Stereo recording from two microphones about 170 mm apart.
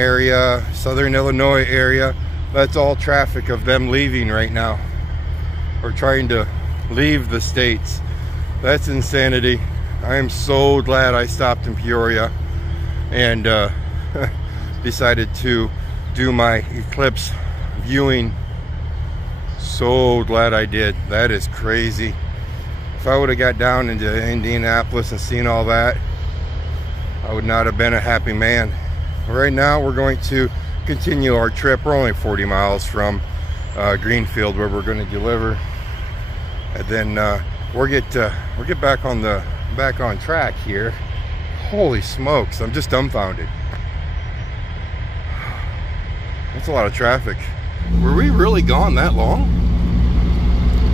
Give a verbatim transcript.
area, southern Illinois area. That's all traffic of them leaving right now, or trying to leave the states. That's insanity. I am so glad I stopped in Peoria and uh, decided to do my eclipse viewing. So glad I did. That is crazy. If I would have got down into Indianapolis and seen all that, I would not have been a happy man. Right now we're going to continue our trip. We're only forty miles from uh, Greenfield, where we're going to deliver, and then uh, we'll get uh, we'll get back on the back on track here. Holy smokes, I'm just dumbfounded. That's a lot of traffic. Were we really gone that long?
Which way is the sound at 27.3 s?
20° left (ahead or behind).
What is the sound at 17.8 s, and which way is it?
Speech, 15° left (ahead or behind).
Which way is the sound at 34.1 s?
15° left (ahead or behind).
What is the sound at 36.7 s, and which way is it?
Speech, 20° left (ahead or behind).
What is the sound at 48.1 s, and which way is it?
Speech, 20° right (ahead or behind).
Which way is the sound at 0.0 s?
15° left (ahead or behind).